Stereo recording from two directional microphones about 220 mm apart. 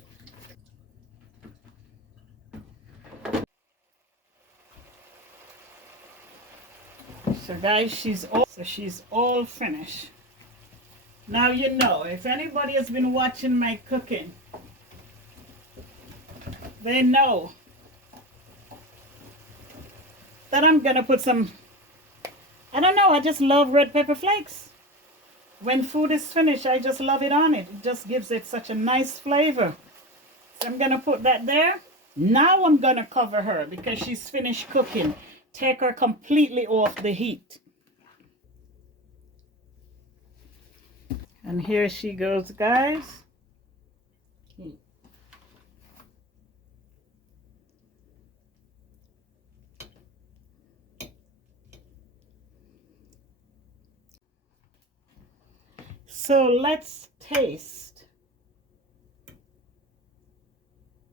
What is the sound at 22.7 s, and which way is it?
Speech, 25° right (ahead or behind).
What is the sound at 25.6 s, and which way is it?
Speech, 30° right (ahead or behind).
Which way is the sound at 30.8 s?
35° right (ahead or behind).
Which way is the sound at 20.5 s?
35° right (ahead or behind).